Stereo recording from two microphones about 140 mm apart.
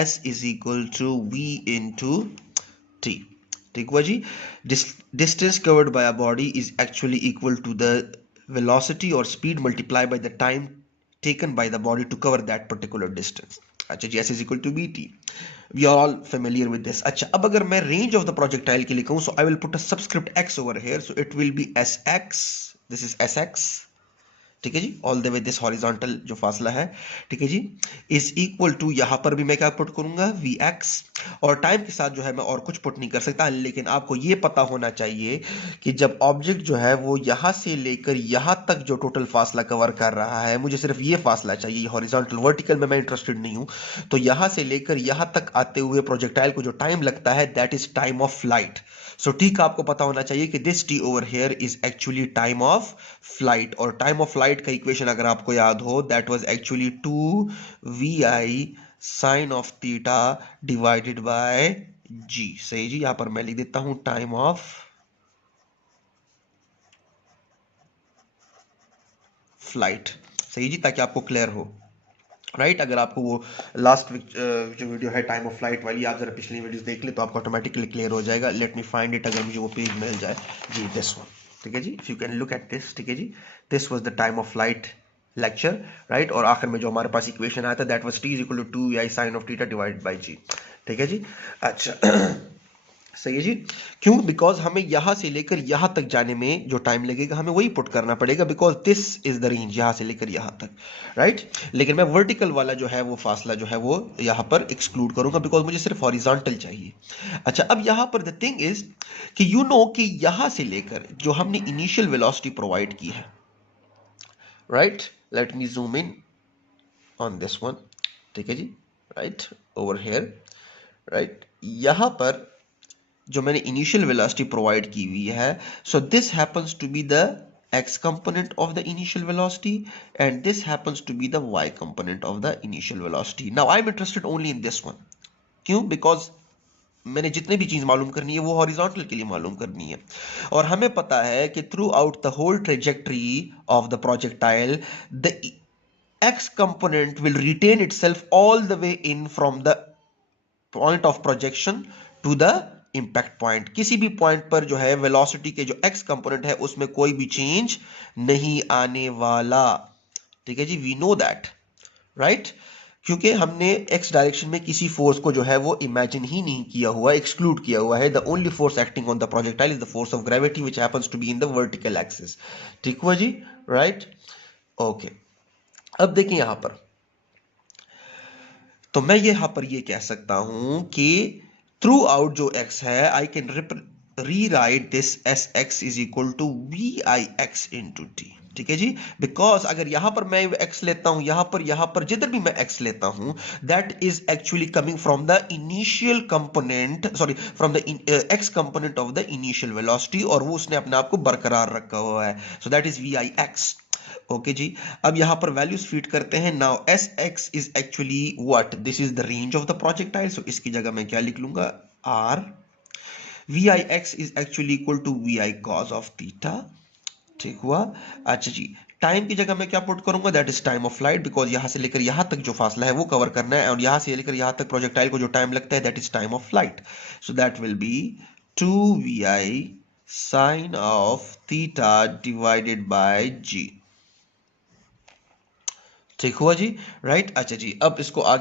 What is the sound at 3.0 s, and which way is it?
Speech, 50° left (ahead or behind).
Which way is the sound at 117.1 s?
35° left (ahead or behind).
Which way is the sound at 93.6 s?
40° left (ahead or behind).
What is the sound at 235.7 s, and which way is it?
Clicking, 45° left (ahead or behind).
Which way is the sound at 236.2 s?
40° left (ahead or behind).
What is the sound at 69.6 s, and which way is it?
Speech, 55° left (ahead or behind).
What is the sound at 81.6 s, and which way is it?
A man's voice, 20° left (ahead or behind).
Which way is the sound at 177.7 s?
45° left (ahead or behind).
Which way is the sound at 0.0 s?
60° left (ahead or behind).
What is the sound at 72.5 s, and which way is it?
A man's voice, 55° left (ahead or behind).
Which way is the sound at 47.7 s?
40° left (ahead or behind).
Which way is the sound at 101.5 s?
45° left (ahead or behind).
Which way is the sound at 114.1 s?
35° left (ahead or behind).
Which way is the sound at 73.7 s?
15° left (ahead or behind).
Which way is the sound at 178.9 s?
45° left (ahead or behind).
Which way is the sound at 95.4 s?
45° left (ahead or behind).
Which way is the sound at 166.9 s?
35° left (ahead or behind).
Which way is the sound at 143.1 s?
45° left (ahead or behind).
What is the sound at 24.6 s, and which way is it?
A man's voice, 50° left (ahead or behind).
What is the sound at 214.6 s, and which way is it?
A man's voice, 60° left (ahead or behind).